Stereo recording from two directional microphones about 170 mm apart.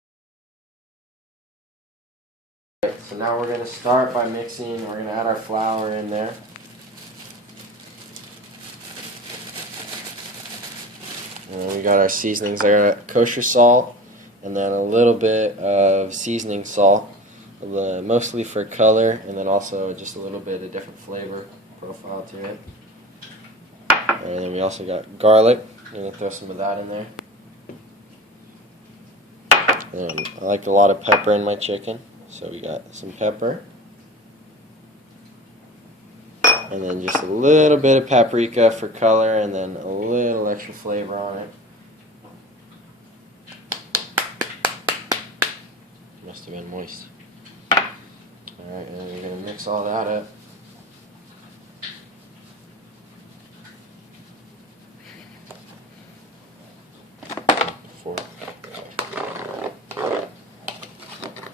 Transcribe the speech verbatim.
So now we're going to start by mixing. We're going to add our flour in there. And we got our seasonings. I got kosher salt and then a little bit of seasoning salt, mostly for color, and then also just a little bit of different flavor profile to it. And then we also got garlic. I'm going to throw some of that in there. And I like a lot of pepper in my chicken, so we got some pepper. And then just a little bit of paprika for color, and then a little extra flavor on it. Must have been moist. Alright, and then we're going to mix all that up. Four.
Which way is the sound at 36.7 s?
50° right (ahead or behind).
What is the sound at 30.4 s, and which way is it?
Speech, 45° right (ahead or behind).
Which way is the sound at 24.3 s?
40° right (ahead or behind).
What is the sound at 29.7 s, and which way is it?
Dishes, 55° right (ahead or behind).